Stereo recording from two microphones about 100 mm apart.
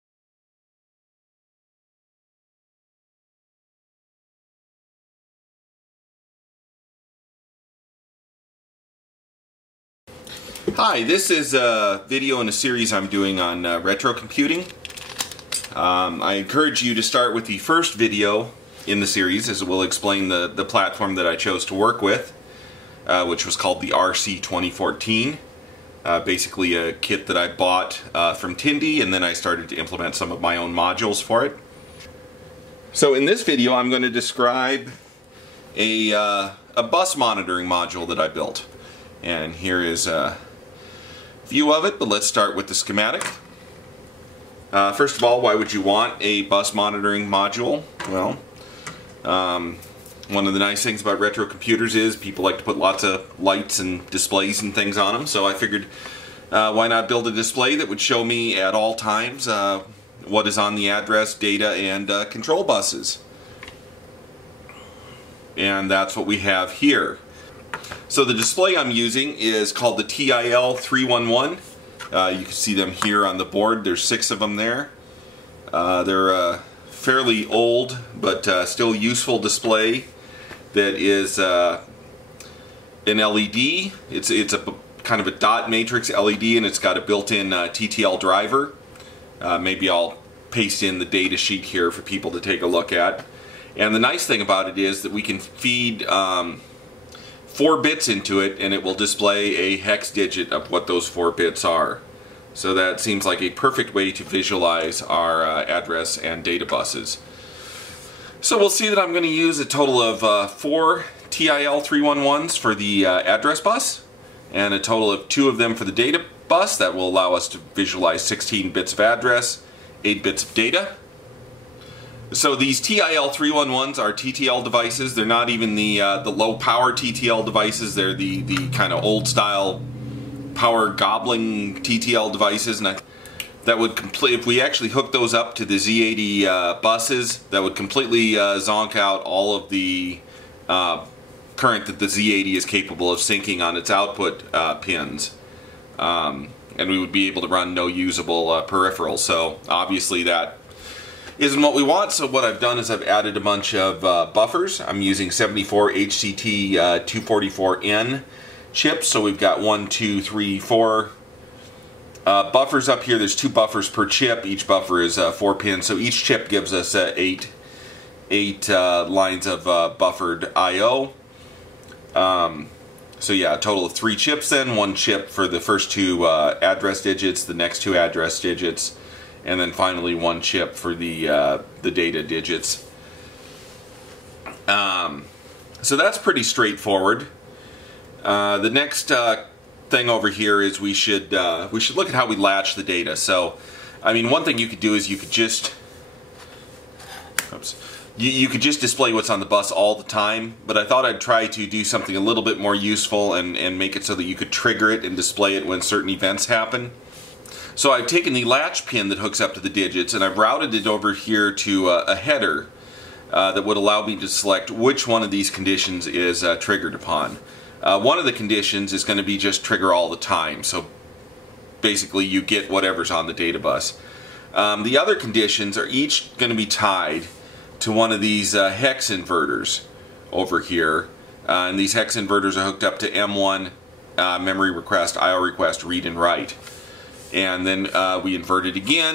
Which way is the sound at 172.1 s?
25° left (ahead or behind).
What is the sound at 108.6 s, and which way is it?
Speech, 35° left (ahead or behind).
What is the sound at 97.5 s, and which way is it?
Speech, 45° left (ahead or behind).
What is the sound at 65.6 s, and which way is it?
Speech, 45° left (ahead or behind).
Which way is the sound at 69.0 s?
45° left (ahead or behind).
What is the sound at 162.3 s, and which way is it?
Speech, 20° left (ahead or behind).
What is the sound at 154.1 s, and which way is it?
Speech, centre (ahead or behind).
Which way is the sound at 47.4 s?
40° left (ahead or behind).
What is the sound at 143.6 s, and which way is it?
Speech, 55° left (ahead or behind).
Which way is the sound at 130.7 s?
45° left (ahead or behind).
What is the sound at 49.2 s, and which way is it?
Speech, 40° left (ahead or behind).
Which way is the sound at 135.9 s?
25° left (ahead or behind).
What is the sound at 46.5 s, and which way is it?
Speech, 55° left (ahead or behind).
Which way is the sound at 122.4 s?
50° left (ahead or behind).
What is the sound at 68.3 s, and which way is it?
Speech, 55° left (ahead or behind).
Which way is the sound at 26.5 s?
40° left (ahead or behind).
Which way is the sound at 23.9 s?
40° left (ahead or behind).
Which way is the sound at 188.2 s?
35° left (ahead or behind).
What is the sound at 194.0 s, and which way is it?
Speech, 30° left (ahead or behind).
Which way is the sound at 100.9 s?
25° left (ahead or behind).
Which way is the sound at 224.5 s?
30° left (ahead or behind).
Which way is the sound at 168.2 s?
25° left (ahead or behind).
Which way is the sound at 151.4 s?
35° left (ahead or behind).